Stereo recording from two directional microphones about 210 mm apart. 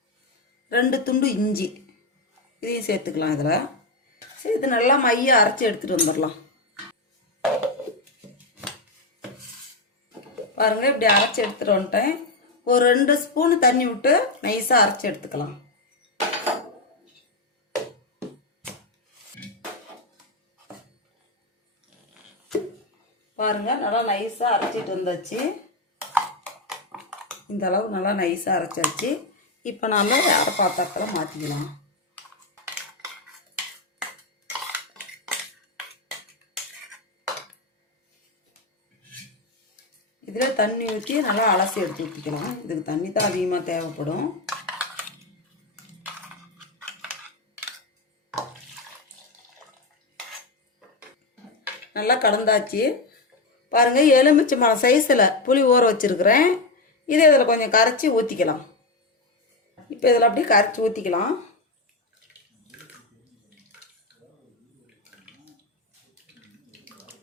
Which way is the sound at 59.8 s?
45° left (ahead or behind).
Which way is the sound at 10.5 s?
45° left (ahead or behind).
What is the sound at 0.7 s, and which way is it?
Speech, 45° left (ahead or behind).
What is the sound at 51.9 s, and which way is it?
Speech, 45° left (ahead or behind).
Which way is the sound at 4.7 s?
40° left (ahead or behind).